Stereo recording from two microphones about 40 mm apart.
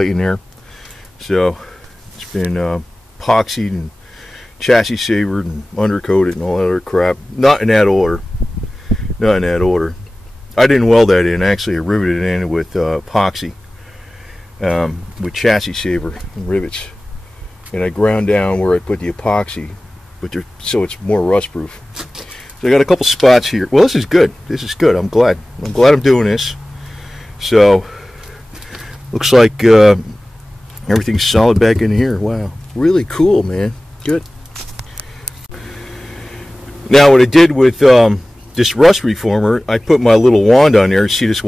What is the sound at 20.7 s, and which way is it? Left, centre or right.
Speech, left.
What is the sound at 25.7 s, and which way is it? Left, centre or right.
A man's voice, centre.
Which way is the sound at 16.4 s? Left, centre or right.
Left.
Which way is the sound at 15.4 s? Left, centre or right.
Centre.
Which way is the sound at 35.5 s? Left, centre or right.
Centre.